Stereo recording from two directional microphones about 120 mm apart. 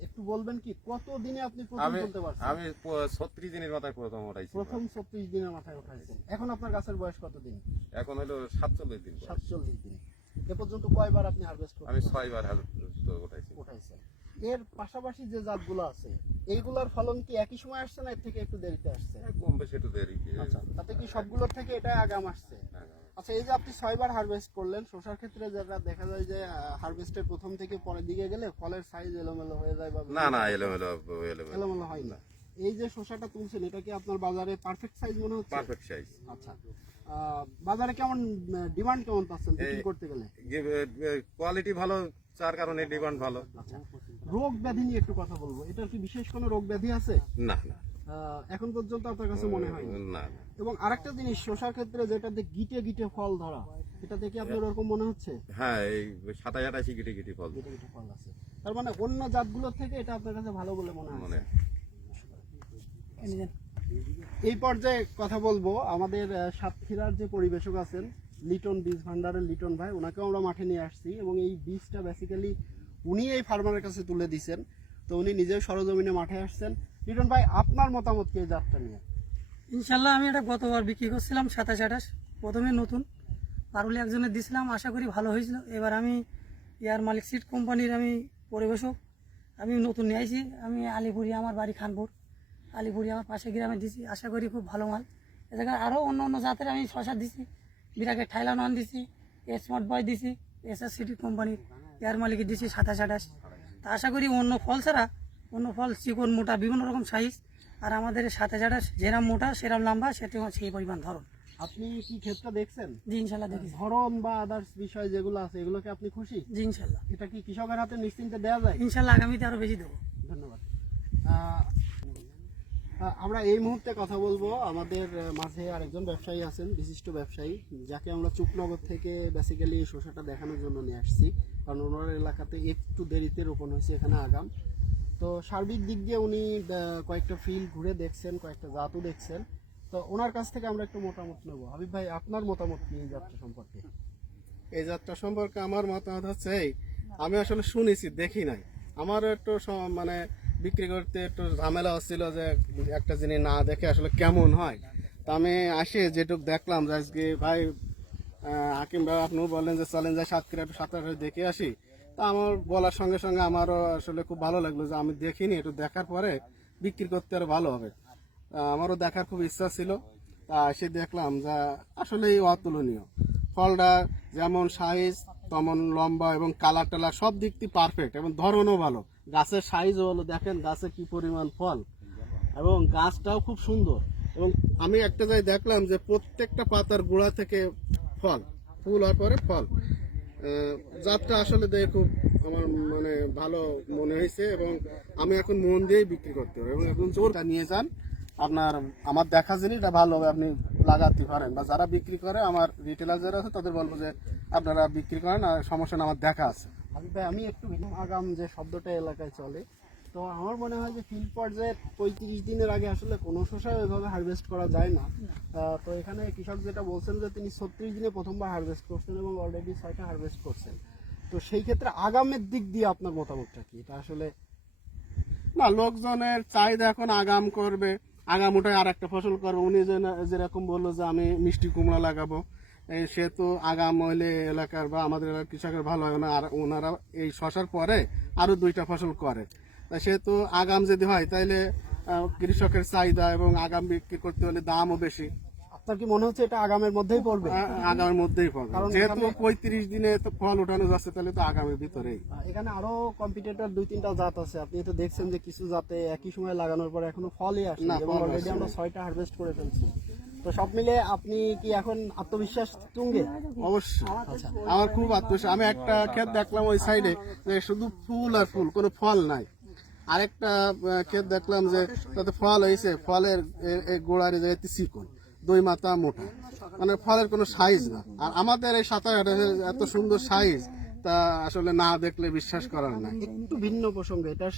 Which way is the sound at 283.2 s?
30° right (ahead or behind).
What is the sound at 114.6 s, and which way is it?
Speech, 5° left (ahead or behind).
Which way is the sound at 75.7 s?
25° right (ahead or behind).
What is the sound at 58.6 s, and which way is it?
Speech, 15° right (ahead or behind).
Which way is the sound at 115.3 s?
15° left (ahead or behind).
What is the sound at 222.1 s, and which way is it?
Speech, 25° right (ahead or behind).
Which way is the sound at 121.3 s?
20° right (ahead or behind).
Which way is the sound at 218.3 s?
15° right (ahead or behind).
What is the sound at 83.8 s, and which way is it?
Speech, 5° left (ahead or behind).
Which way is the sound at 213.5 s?
30° right (ahead or behind).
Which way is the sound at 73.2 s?
Centre (ahead or behind).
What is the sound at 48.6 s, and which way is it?
Speech, 15° right (ahead or behind).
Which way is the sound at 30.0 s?
Centre (ahead or behind).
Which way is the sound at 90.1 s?
Centre (ahead or behind).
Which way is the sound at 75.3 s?
Centre (ahead or behind).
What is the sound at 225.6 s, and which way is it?
Speech, 15° left (ahead or behind).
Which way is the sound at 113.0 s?
Centre (ahead or behind).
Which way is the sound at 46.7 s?
20° right (ahead or behind).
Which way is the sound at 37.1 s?
25° right (ahead or behind).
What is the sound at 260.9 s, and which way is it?
Speech, 15° right (ahead or behind).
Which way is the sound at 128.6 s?
10° right (ahead or behind).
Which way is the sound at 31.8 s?
25° right (ahead or behind).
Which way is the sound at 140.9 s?
Centre (ahead or behind).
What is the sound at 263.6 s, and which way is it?
Speech, 25° left (ahead or behind).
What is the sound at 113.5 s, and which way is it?
A man's voice, 15° right (ahead or behind).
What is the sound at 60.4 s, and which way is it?
Speech, centre (ahead or behind).